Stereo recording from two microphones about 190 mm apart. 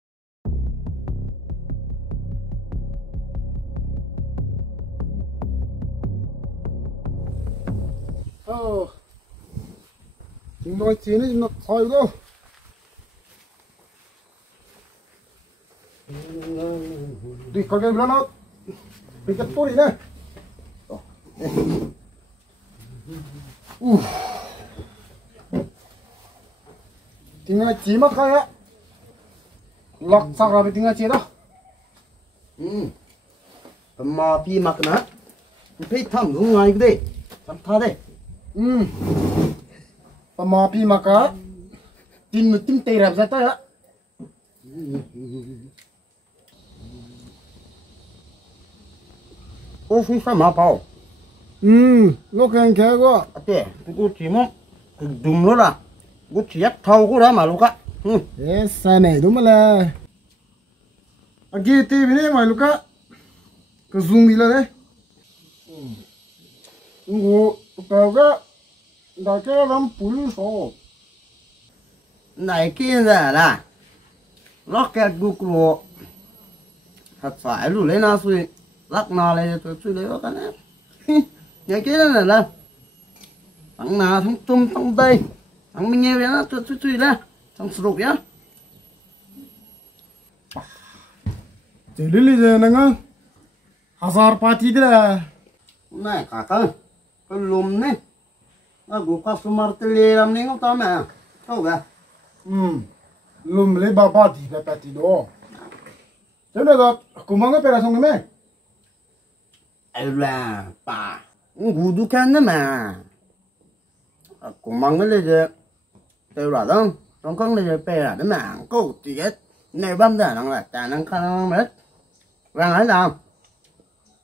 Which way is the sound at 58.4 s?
60° right (ahead or behind).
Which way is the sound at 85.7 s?
5° right (ahead or behind).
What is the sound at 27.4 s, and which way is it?
Speech, 20° right (ahead or behind).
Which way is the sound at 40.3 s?
25° right (ahead or behind).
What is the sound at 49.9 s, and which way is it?
Speech, 5° right (ahead or behind).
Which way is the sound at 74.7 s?
5° right (ahead or behind).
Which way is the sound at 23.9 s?
25° right (ahead or behind).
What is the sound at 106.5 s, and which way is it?
Speech, 20° right (ahead or behind).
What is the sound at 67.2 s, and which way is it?
Speech, 20° right (ahead or behind).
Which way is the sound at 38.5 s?
25° right (ahead or behind).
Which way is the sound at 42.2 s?
30° right (ahead or behind).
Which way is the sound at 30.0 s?
20° right (ahead or behind).